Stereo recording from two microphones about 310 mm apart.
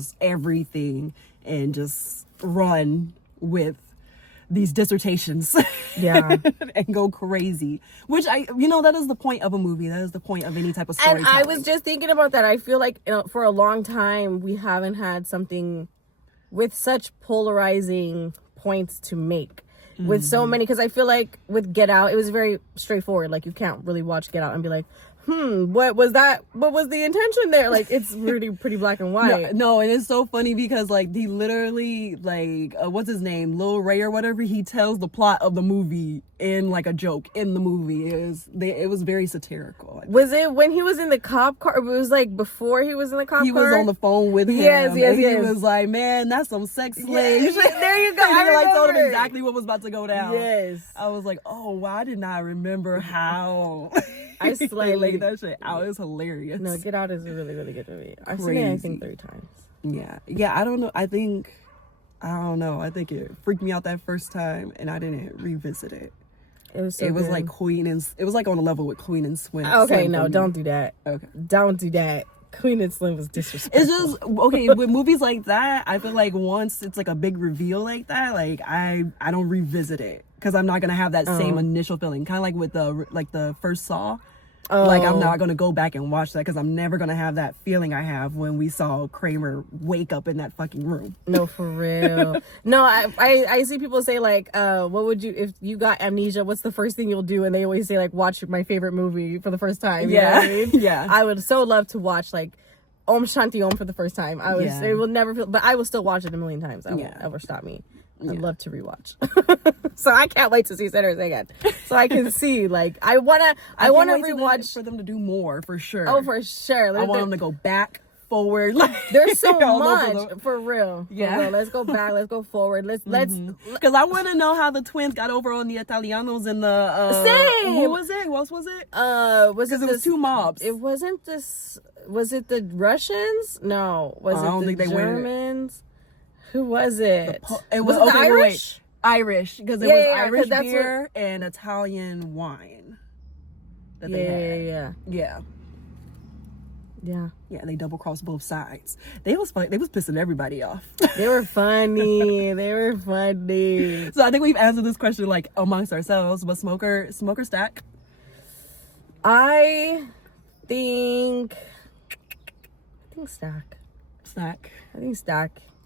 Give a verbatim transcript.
everything and just run with these dissertations. Yeah. And go crazy. Which I, you know, that is the point of a movie. That is the point of any type of storytelling. And I was just thinking about that. I feel like you know, for a long time, we haven't had something with such polarizing points to make. Mm-hmm. With so many, because I feel like with Get Out, it was very straightforward. Like, you can't really watch Get Out and be like, hmm, what was that? What was the intention there? Like, it's really pretty black and white. No, no, and it's so funny because, like, he literally, like, uh, what's his name? Lil Ray or whatever, he tells the plot of the movie in, like, a joke in the movie. It was, they, it was very satirical. Was it when he was in the cop car? It was, like, before he was in the cop he car? He was on the phone with him. Yes, yes, and yes. He was like, man, that's some sex slave. Yes, there you go. And he, like, told him exactly what was about to go down. Yes. I was like, oh, wow, I did not remember how... I slightly laid that shit out. It's hilarious. No, Get Out is a really, really good movie. I've Crazy. seen it, I think, three times. Yeah. Yeah, I don't know. I think, I don't know. I think it freaked me out that first time, and I didn't revisit it. It was so It was good. like Queen and, it was like on a level with Queen and Slim. Okay, Slim no, don't do that. Okay. Don't do that. Queen and Slim was disrespectful. It's just, okay, with movies like that, I feel like once it's like a big reveal like that, like, I, I don't revisit it. Because I'm not going to have that same um, initial feeling. Kind of like with the, like the first Saw. Oh. Like, I'm not going to go back and watch that because I'm never going to have that feeling I have when we saw Kramer wake up in that fucking room. No, for real. No, I, I I see people say, like, uh, what would you, if you got amnesia, what's the first thing you'll do? And they always say, like, watch my favorite movie for the first time. You yeah. know what I mean? Yeah. I would so love to watch, like, Om Shanti Om for the first time. I was, yeah. it will never feel, but I will still watch it a million times. That yeah. won't ever stop me. I'd yeah. love to rewatch. So I can't wait to see Sinners again. So I can see, like, I want to I, I want to rewatch. For them to do more, for sure. Oh, for sure. They're, I want them to go back, forward. Like, there's so much, the... for real. Yeah. For real. Let's go back. Let's go forward. Let's, let's. Because I want to know how the twins got over on the Italianos in the. Uh, Same. Who was it? Who else was it? Uh, was it? Because it was two mobs. It wasn't this. Was it the Russians? No. Was I it don't the think they Germans? Went. Who was it? Po- it was, was it okay, the Irish? Wait. Irish, because it yeah, was yeah, Irish beer what... and Italian wine. That yeah, they had. yeah, yeah, yeah, yeah, yeah. And they double crossed both sides. They was fun. They was pissing everybody off. They were funny. They were funny. So I think we've answered this question like amongst ourselves. But smoker, smoker stack. I think. I think stack. Stack. I think stack.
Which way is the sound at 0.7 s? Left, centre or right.
Centre.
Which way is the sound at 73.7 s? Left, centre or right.
Centre.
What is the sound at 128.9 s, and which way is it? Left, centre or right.
Speech, centre.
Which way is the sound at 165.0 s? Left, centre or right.
Centre.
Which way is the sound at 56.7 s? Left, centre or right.
Centre.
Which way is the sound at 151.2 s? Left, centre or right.
Centre.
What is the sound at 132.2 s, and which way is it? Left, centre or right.
Speech, centre.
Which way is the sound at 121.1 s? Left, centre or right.
Centre.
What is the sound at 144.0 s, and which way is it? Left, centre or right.
Speech, centre.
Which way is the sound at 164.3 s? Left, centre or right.
Centre.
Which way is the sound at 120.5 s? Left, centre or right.
Centre.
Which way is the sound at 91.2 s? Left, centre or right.
Centre.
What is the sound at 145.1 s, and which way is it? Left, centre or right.
Speech, centre.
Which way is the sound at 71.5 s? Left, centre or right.
Centre.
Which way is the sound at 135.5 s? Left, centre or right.
Centre.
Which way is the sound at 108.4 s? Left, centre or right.
Centre.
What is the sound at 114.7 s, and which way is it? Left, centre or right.
Speech, centre.